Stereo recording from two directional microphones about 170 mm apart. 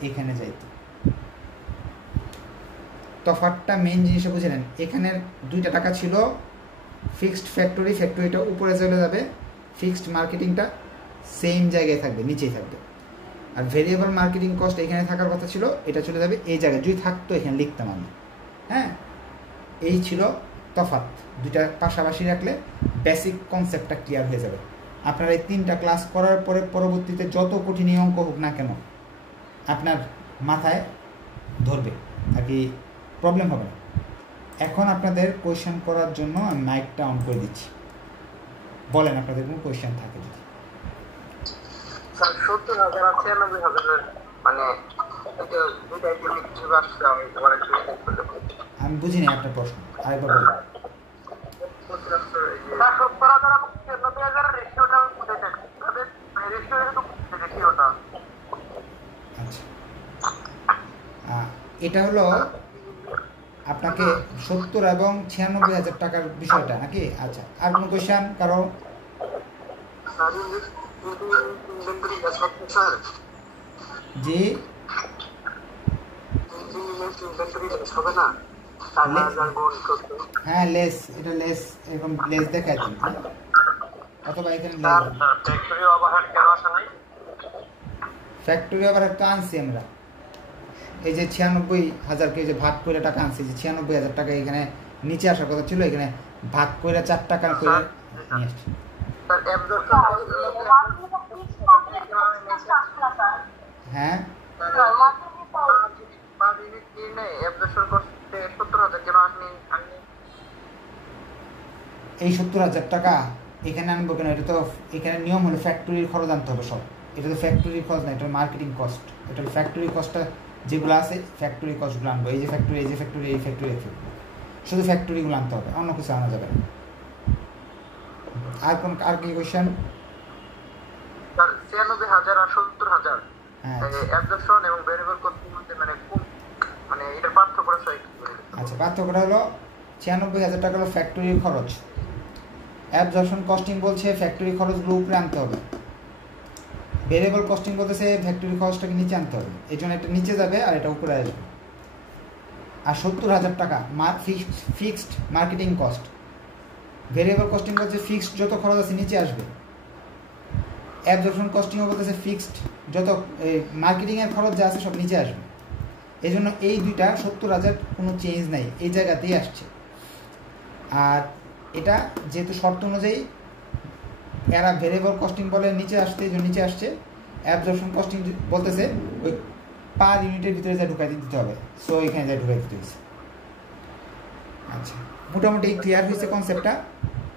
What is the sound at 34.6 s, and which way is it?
Speech, 50° right (ahead or behind).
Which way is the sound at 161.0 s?
55° right (ahead or behind).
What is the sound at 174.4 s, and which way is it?
Speech, 60° right (ahead or behind).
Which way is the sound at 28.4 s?
55° right (ahead or behind).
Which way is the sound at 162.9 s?
55° right (ahead or behind).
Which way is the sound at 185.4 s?
60° right (ahead or behind).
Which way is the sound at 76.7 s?
5° left (ahead or behind).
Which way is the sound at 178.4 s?
55° right (ahead or behind).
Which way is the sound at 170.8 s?
55° right (ahead or behind).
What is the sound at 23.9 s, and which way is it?
Speech, 60° right (ahead or behind).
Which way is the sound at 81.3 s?
40° right (ahead or behind).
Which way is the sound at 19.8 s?
65° right (ahead or behind).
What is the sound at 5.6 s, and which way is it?
Speech, 60° right (ahead or behind).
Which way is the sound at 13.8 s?
65° right (ahead or behind).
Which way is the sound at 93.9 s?
55° right (ahead or behind).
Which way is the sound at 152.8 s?
50° right (ahead or behind).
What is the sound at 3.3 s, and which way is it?
Speech, 60° right (ahead or behind).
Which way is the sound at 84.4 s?
50° right (ahead or behind).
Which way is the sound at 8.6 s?
65° right (ahead or behind).